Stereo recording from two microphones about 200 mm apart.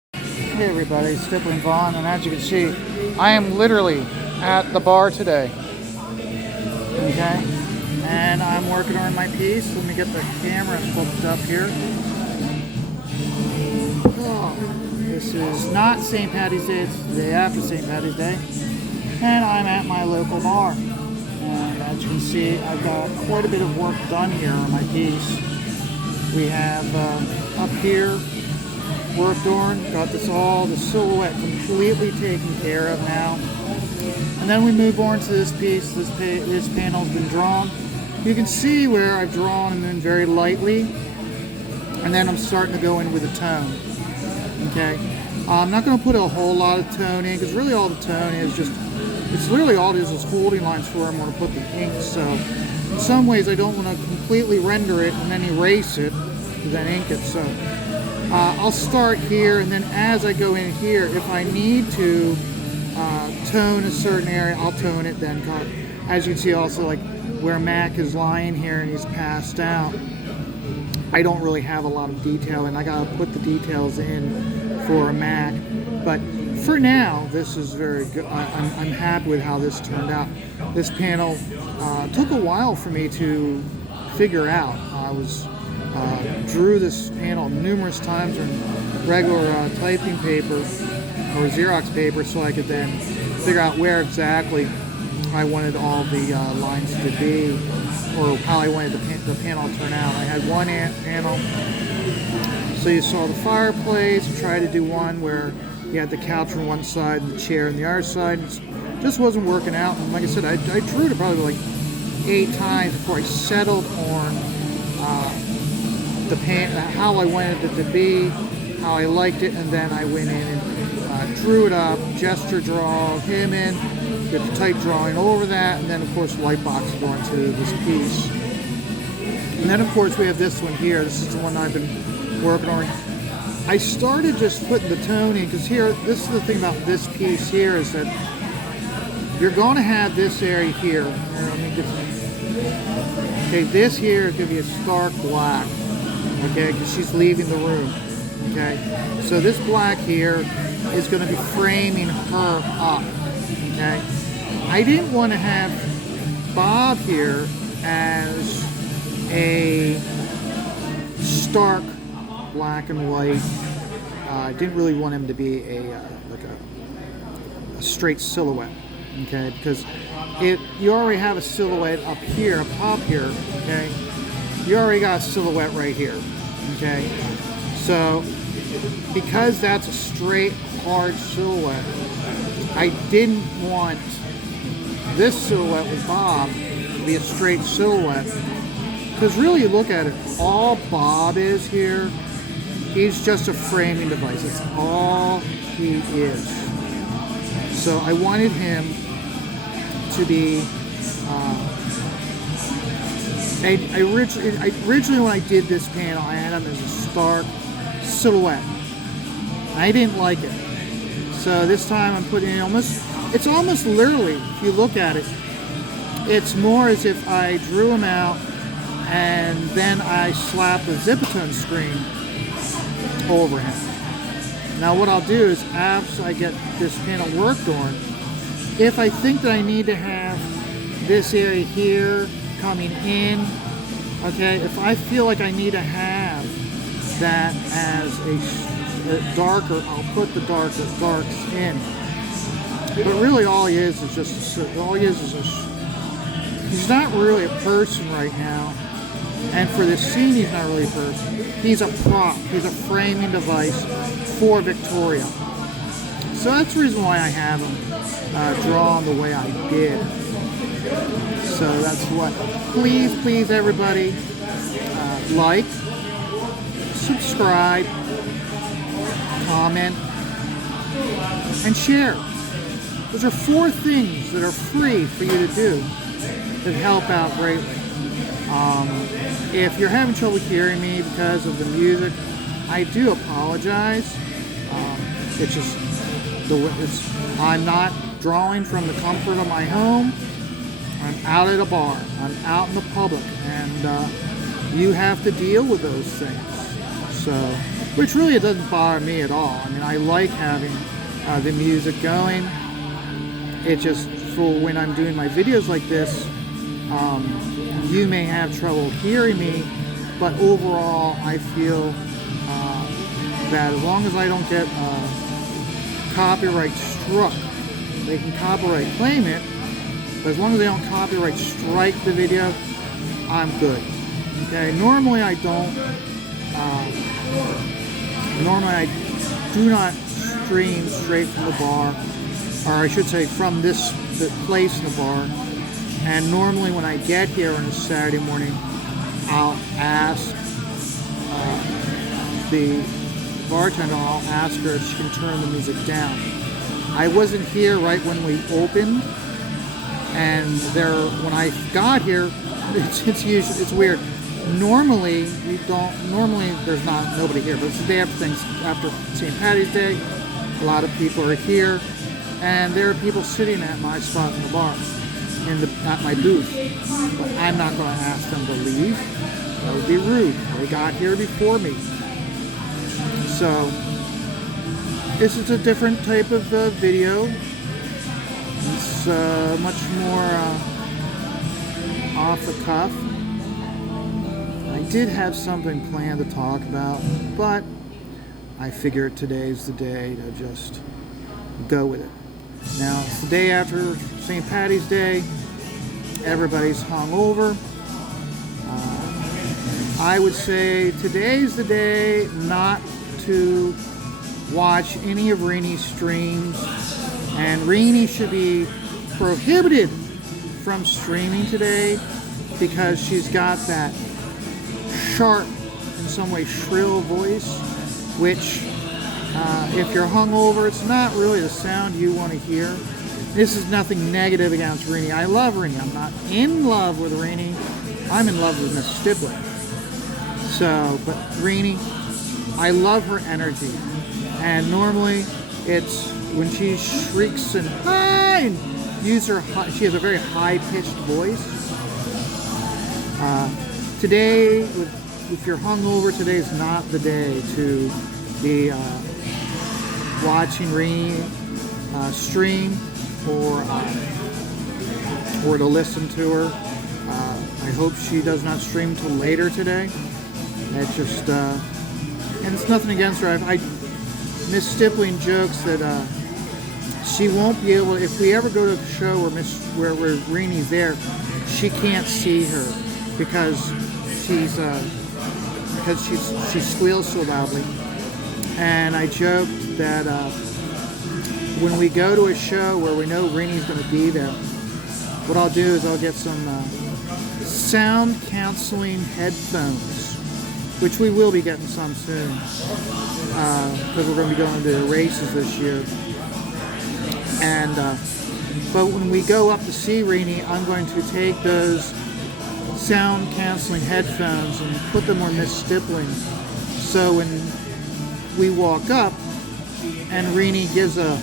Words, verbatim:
Hey everybody, Stipler and Vaughn, and as you can see, I am literally at the bar today. Okay, and I'm working on my piece. Let me get the camera hooked up here. Oh, this is not Saint Patty's Day, it's the day after Saint Patty's Day. And I'm at my local bar. And as you can see, I've got quite a bit of work done here on my piece. We have uh, up here, worked on, got this all, the silhouette completely taken care of now. And then we move on to this piece. This, pa this panel's been drawn. You can see where I've drawn them in very lightly. And then I'm starting to go in with a tone. Okay, uh, I'm not going to put a whole lot of tone in because really all the tone is just, it's literally all it is is holding lines for I'm going to put the ink. So in some ways I don't want to completely render it and then erase it and then ink it. So uh, I'll start here, and then as I go in here, if I need to uh, tone a certain area, I'll tone it then. As you can see also, like where Mac is lying here and he's passed out, I don't really have a lot of detail, and I gotta put the details in for a Mac. But for now, this is very good. I, I'm, I'm happy with how this turned out. This panel uh, took a while for me to figure out. I was uh, drew this panel numerous times on regular uh, typing paper or Xerox paper, so I could then figure out where exactly I wanted all the uh, lines to be, or how I wanted the, pan the panel to turn out. I had one panel, so you saw the fireplace. I tried to do one where you had the couch on one side and the chair on the other side. It just wasn't working out. And like I said, I, I drew it probably like eight times before I settled on uh, the pan how I wanted it to be, how I liked it, and then I went in and uh, drew it up, gesture draw him in, did the type drawing over that, and then of course light box going to this piece. And then of course we have this one here. This is the one I've been working on. I started just putting the tone in because here, this is the thing about this piece here is that you're going to have this area here. Here, let me get some. Okay, this here is going to be a stark black. Okay, because she's leaving the room. Okay, so this black here is going to be framing her up. Okay, I didn't want to have Bob here as a stark black and white. I uh, didn't really want him to be a uh, like a, a straight silhouette. Okay, because it you already have a silhouette up here, up top here. Okay, you already got a silhouette right here. Okay, so because that's a straight, hard silhouette, I didn't want this silhouette with Bob to be a straight silhouette. Because really, you look at it, all Bob is here, he's just a framing device. That's all he is. So I wanted him to be, uh, I, I, originally, I originally when I did this panel, I had him as a stark silhouette. I didn't like it. So this time I'm putting in almost, it's almost literally, if you look at it, it's more as if I drew him out and then I slapped a Zipatone screen over him. Now what I'll do is after I get this panel worked on, if I think that I need to have this area here coming in, okay, if I feel like I need to have that as a darker, I'll put the darker darks in. But really, all he is is just a, all he is is a. He's not really a person right now, and for this scene, he's not really a person. He's a prop. He's a framing device for Victoria. So that's the reason why I have him uh, drawn the way I did. So that's what. Please, please, everybody, uh, like, subscribe, comment, and share. Those are four things that are free for you to do that help out greatly. Um, if you're having trouble hearing me because of the music, I do apologize. Um, it's just, the, it's, I'm not drawing from the comfort of my home. I'm out at a bar. I'm out in the public, and uh, you have to deal with those things. So, which really it doesn't bother me at all. I mean, I like having uh, the music going. It just, for when I'm doing my videos like this, um, you may have trouble hearing me, but overall I feel uh, that as long as I don't get uh, copyright struck, they can copyright claim it, but as long as they don't copyright strike the video, I'm good. Okay, normally I don't, uh, normally I do not stream straight from the bar, or I should say from this the place in the bar. And normally when I get here on a Saturday morning, I'll ask uh, the bartender, I'll ask her if she can turn the music down. I wasn't here right when we opened, and there, when I got here, it's it's usually, it's weird. Normally we don't. Normally there's not nobody here, but it's the day after things after Saint Patty's Day. A lot of people are here, and there are people sitting at my spot in the bar, in the at my booth. But I'm not going to ask them to leave. That would be rude. They got here before me. So this is a different type of uh, video. It's uh, much more uh, off the cuff. I did have something planned to talk about, but I figured today's the day to just go with it. Now, it's the day after Saint Patty's Day. Everybody's hungover. Uh, I would say today's the day not to watch any of Reenie's streams, and Reenie should be prohibited from streaming today because she's got that sharp, in some way shrill voice, which uh, if you're hungover, it's not really the sound you want to hear. This is nothing negative against Reenie. I love Reenie. I'm not in love with Reenie. I'm in love with Miss Stibler. So, but Reenie, I love her energy. And normally, it's when she shrieks and hi, and use her. She has a very high-pitched voice. Uh, today, with, if you're hungover, today's not the day to be uh, watching Reenie uh, stream or uh, or to listen to her. Uh, I hope she does not stream till later today. That just uh, and it's nothing against her. I. I Miss Stippling jokes that uh, she won't be able, if we ever go to a show where Miss where, where Reenie's there, she can't see her because she's uh, because she's she squeals so loudly. And I joked that uh, when we go to a show where we know Reenie's going to be there, what I'll do is I'll get some uh, sound counseling headphones, which we will be getting some soon. Because uh, we're going to be going to races this year, and uh, but when we go up to see Reenie, I'm going to take those sound canceling headphones and put them on Miss Stippling, so when we walk up and Reenie gives a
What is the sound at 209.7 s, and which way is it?
Music, 50° right (ahead or behind).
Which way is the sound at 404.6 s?
55° right (ahead or behind).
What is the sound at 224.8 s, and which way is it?
Music, 50° right (ahead or behind).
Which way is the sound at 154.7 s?
50° right (ahead or behind).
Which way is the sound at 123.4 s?
50° right (ahead or behind).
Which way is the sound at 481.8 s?
50° right (ahead or behind).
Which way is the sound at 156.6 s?
50° right (ahead or behind).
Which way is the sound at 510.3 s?
55° right (ahead or behind).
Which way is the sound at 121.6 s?
50° right (ahead or behind).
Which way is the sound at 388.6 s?
55° right (ahead or behind).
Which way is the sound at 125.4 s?
50° right (ahead or behind).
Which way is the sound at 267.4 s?
50° right (ahead or behind).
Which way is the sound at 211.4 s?
50° right (ahead or behind).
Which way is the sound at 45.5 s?
50° right (ahead or behind).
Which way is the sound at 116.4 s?
50° right (ahead or behind).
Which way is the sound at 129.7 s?
45° right (ahead or behind).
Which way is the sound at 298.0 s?
50° right (ahead or behind).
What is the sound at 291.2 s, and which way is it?
Speech, 50° right (ahead or behind).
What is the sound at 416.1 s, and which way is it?
Speech, 50° right (ahead or behind).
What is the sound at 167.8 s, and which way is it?
A man's voice, 50° right (ahead or behind).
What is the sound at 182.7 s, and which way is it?
Speech, 50° right (ahead or behind).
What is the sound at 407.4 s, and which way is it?
Speech, 50° right (ahead or behind).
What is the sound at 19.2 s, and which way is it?
Speech, 35° right (ahead or behind).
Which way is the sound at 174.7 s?
45° right (ahead or behind).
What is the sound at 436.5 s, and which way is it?
Speech, 55° right (ahead or behind).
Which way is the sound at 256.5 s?
50° right (ahead or behind).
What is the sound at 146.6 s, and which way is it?
Speech, 45° right (ahead or behind).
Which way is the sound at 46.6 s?
50° right (ahead or behind).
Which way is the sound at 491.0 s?
50° right (ahead or behind).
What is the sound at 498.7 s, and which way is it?
Music, 50° right (ahead or behind).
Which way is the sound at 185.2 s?
45° right (ahead or behind).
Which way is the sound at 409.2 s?
50° right (ahead or behind).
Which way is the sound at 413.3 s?
50° right (ahead or behind).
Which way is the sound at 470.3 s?
55° right (ahead or behind).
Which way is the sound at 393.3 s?
55° right (ahead or behind).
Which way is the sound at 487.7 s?
55° right (ahead or behind).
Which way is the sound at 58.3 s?
50° right (ahead or behind).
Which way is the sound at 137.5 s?
45° right (ahead or behind).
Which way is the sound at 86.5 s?
50° right (ahead or behind).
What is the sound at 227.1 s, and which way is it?
Music, 50° right (ahead or behind).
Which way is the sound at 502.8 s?
55° right (ahead or behind).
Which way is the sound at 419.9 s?
55° right (ahead or behind).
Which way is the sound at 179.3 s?
45° right (ahead or behind).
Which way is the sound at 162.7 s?
50° right (ahead or behind).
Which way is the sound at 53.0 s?
50° right (ahead or behind).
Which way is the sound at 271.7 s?
55° right (ahead or behind).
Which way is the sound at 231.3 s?
45° right (ahead or behind).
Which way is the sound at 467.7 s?
55° right (ahead or behind).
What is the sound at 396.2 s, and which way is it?
Speech, 55° right (ahead or behind).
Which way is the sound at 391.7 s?
55° right (ahead or behind).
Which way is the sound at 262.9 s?
50° right (ahead or behind).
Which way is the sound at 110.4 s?
55° right (ahead or behind).